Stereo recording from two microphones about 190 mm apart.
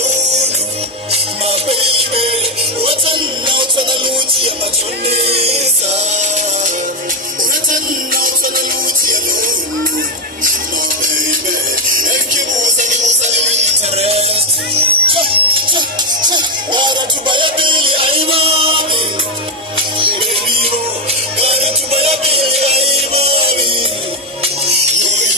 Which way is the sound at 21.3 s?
30° right (ahead or behind).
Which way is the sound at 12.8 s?
40° right (ahead or behind).